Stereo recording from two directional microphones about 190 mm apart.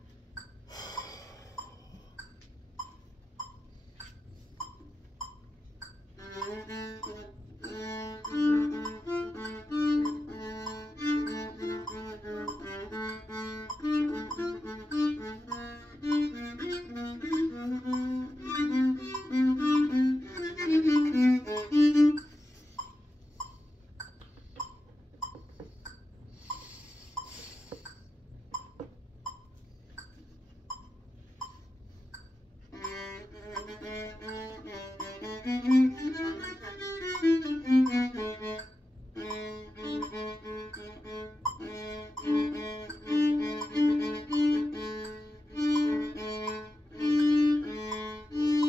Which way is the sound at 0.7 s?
20° left (ahead or behind).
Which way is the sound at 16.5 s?
15° left (ahead or behind).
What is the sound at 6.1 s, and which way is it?
Music, 15° left (ahead or behind).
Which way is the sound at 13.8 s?
10° left (ahead or behind).